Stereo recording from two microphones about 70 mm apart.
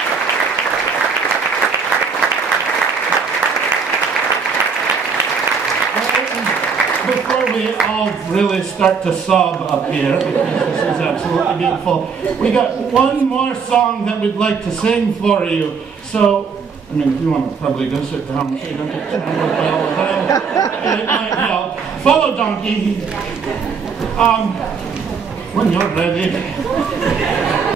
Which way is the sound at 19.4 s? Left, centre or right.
Centre.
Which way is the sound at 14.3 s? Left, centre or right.
Centre.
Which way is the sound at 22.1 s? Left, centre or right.
Centre.